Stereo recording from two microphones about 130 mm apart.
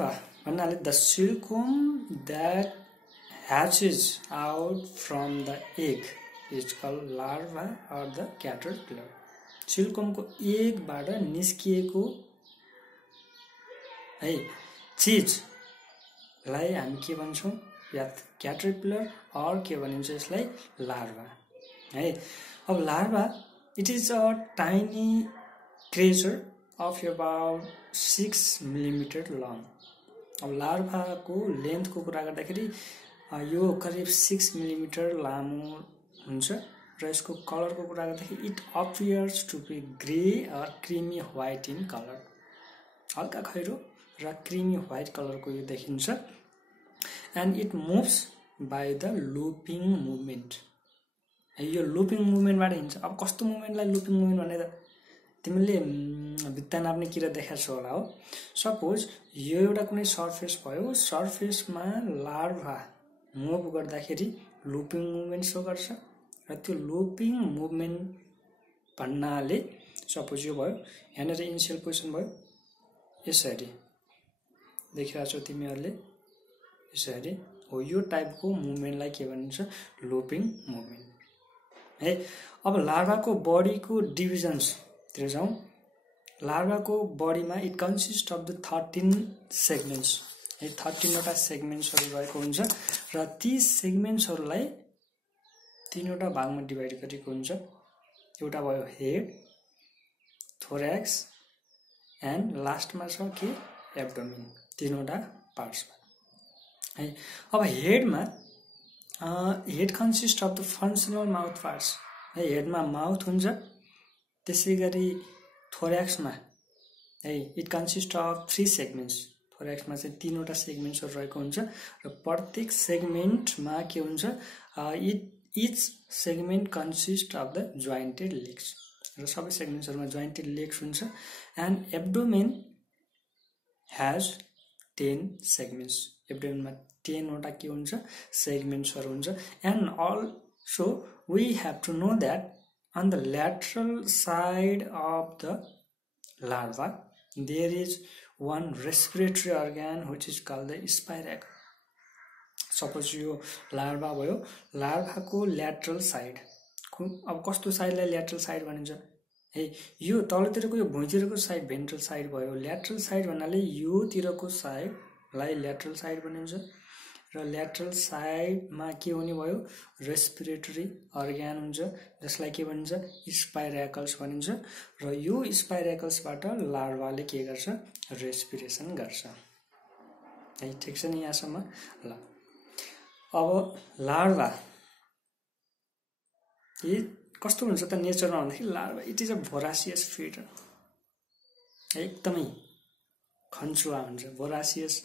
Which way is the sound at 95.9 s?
5° right (ahead or behind).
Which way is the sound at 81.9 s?
Centre (ahead or behind).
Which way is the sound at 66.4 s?
Centre (ahead or behind).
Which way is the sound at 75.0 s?
Centre (ahead or behind).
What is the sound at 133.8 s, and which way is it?
Speech, centre (ahead or behind).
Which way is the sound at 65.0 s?
5° right (ahead or behind).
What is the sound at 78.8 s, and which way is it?
Speech, 5° right (ahead or behind).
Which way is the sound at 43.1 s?
5° right (ahead or behind).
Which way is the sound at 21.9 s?
Centre (ahead or behind).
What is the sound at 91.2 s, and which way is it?
Speech, 5° right (ahead or behind).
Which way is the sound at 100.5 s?
Centre (ahead or behind).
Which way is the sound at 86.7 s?
5° right (ahead or behind).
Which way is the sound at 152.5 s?
Centre (ahead or behind).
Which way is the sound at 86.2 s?
5° right (ahead or behind).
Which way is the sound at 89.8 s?
35° left (ahead or behind).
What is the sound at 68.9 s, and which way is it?
Speech, 5° right (ahead or behind).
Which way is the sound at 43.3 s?
5° right (ahead or behind).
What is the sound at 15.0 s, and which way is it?
Speech, centre (ahead or behind).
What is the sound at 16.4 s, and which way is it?
Speech, centre (ahead or behind).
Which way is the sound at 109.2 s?
Centre (ahead or behind).